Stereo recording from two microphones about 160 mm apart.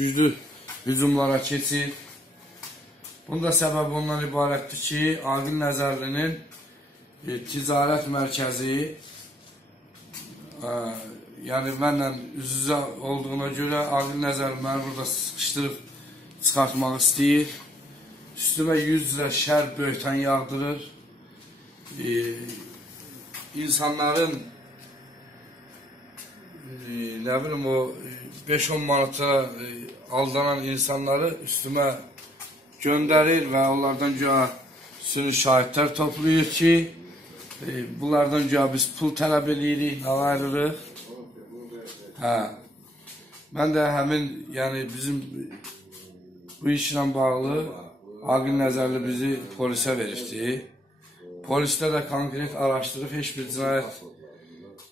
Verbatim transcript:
güclü hücumlara keçir. Bunda səbəb ondan ibarətdir ki, Aqil Nəzərlinin e, ticarət mərkəzi e, yəni mənlə üz-üzə olduğuna görə Aqil Nəzərli məni burada sıxışdırıb çıxartmaq istəyir. Üstümə yüz lira şər böhtan yağdırır. E, insanların e, nə bilim o beş on manata e, aldanan insanları üstümə göndərir və onlardan güya sürü şahidlər toplayır ki, e, bunlardan güya biz pul tələb edirik, ayırırıq. Hə. Mən də həmin, yəni bizim bu işlə bağlı Aqil Nəzərli bizi polisə verirdi. Polisdə də konkret araşdırıb heç bir cinayət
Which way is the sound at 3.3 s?
10° left (ahead or behind).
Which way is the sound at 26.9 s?
20° right (ahead or behind).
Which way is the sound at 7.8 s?
35° left (ahead or behind).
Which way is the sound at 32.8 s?
50° right (ahead or behind).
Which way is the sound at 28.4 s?
45° right (ahead or behind).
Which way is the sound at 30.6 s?
45° right (ahead or behind).